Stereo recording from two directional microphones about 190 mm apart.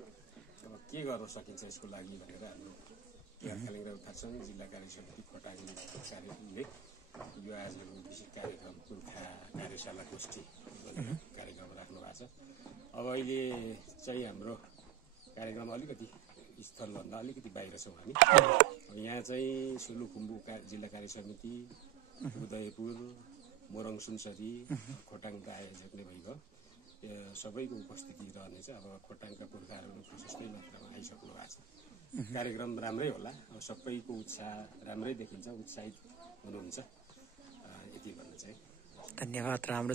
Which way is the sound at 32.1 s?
15° left (ahead or behind).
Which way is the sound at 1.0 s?
15° left (ahead or behind).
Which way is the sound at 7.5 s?
20° left (ahead or behind).